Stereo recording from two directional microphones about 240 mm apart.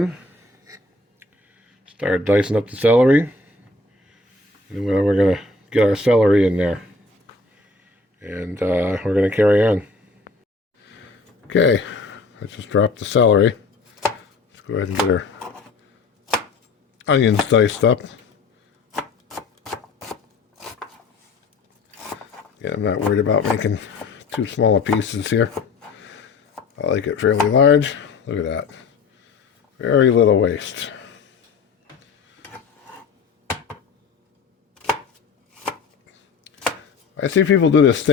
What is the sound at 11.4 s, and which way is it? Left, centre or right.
Speech, left.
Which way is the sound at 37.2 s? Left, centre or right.
Left.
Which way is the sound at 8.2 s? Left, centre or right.
Centre.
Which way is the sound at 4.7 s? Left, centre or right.
Centre.